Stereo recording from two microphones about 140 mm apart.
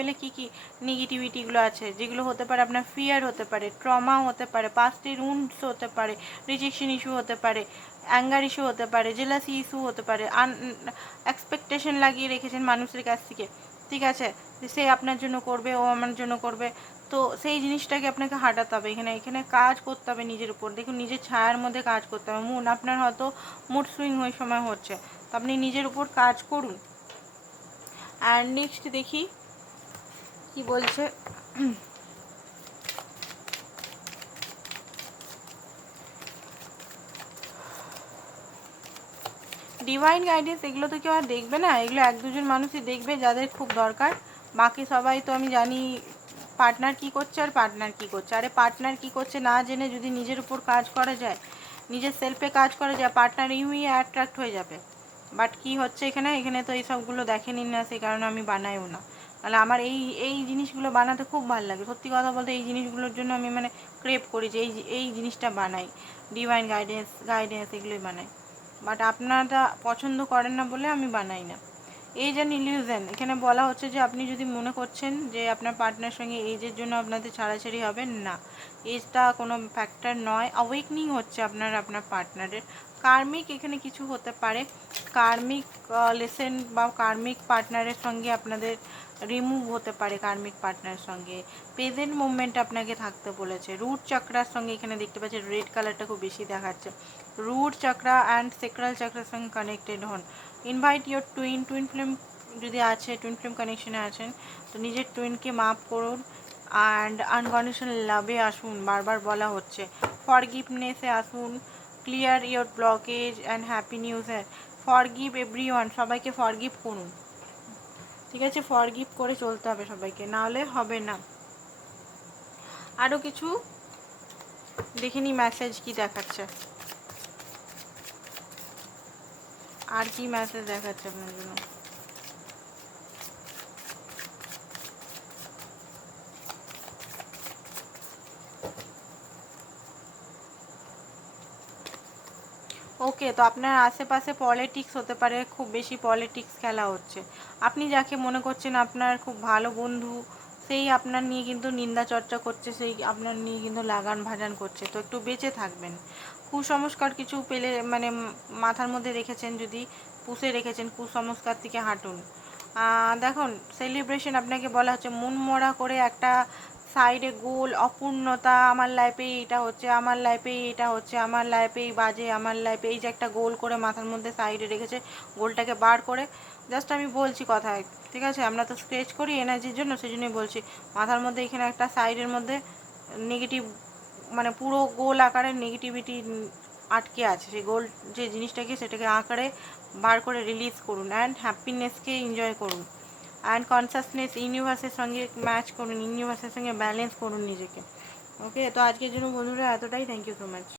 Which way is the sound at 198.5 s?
50° left (ahead or behind).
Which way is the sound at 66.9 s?
5° right (ahead or behind).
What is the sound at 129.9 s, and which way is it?
Speech, 5° right (ahead or behind).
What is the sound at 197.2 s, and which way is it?
Speech, 20° left (ahead or behind).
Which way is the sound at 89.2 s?
5° right (ahead or behind).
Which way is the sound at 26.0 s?
15° left (ahead or behind).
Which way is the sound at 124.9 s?
5° left (ahead or behind).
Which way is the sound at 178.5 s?
Centre (ahead or behind).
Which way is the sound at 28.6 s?
40° left (ahead or behind).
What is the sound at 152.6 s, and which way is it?
Speech, 25° left (ahead or behind).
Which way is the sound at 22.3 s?
10° right (ahead or behind).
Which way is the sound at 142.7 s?
Centre (ahead or behind).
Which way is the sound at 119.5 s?
5° left (ahead or behind).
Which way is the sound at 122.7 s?
5° left (ahead or behind).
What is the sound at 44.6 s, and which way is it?
Speech, 5° right (ahead or behind).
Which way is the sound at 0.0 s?
10° right (ahead or behind).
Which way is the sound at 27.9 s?
20° left (ahead or behind).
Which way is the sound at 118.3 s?
40° left (ahead or behind).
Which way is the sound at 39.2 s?
5° left (ahead or behind).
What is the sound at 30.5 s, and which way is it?
Speech, 25° left (ahead or behind).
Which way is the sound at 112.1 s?
Centre (ahead or behind).